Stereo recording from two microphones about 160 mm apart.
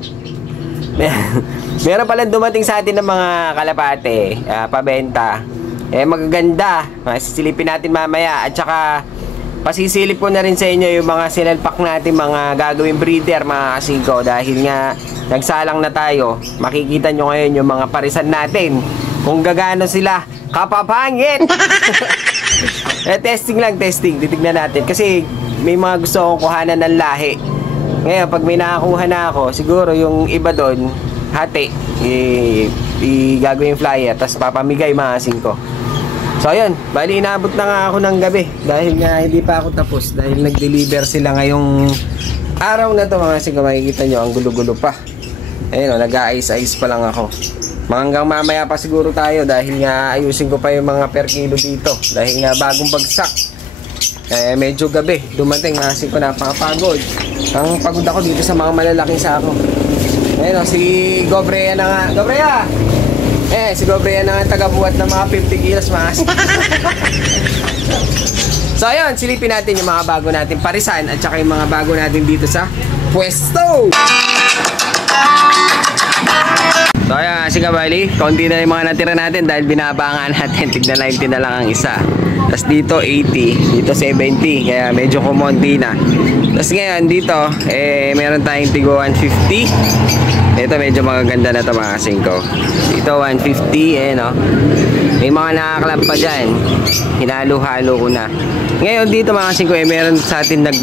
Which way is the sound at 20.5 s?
5° right (ahead or behind).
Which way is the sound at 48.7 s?
Centre (ahead or behind).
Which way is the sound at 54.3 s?
5° right (ahead or behind).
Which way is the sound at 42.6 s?
5° right (ahead or behind).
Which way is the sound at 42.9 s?
20° right (ahead or behind).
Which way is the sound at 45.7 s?
10° right (ahead or behind).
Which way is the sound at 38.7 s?
20° right (ahead or behind).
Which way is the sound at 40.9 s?
10° left (ahead or behind).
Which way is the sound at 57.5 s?
15° right (ahead or behind).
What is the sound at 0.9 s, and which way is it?
Speech, 5° right (ahead or behind).